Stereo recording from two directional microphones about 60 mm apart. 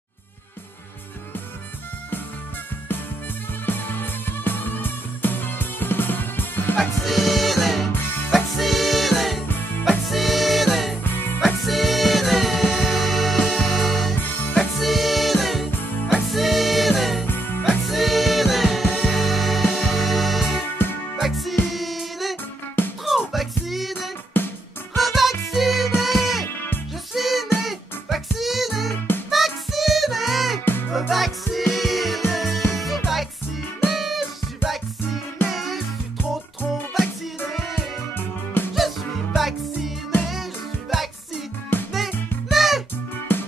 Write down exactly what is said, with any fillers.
Vacílen, vacílen, vacílen, vacílen, vacílen, vacílen, vacílen, vacciné, trop vacciné, revacciné, je suis né, vacciné, vacciné, revacciné, vacciné, je suis vacciné, je suis trop trop vacciné, je suis vacciné, je suis vacciné, né,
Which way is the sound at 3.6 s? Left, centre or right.
Left.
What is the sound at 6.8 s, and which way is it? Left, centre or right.
Music, centre.